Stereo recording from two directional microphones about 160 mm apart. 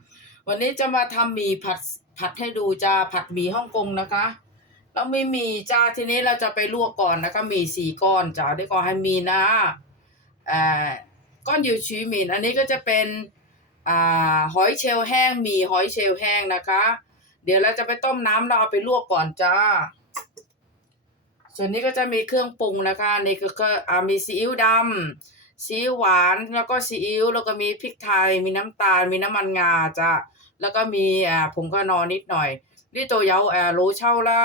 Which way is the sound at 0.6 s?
50° left (ahead or behind).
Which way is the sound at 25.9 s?
50° left (ahead or behind).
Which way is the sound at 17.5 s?
50° left (ahead or behind).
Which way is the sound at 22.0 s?
60° left (ahead or behind).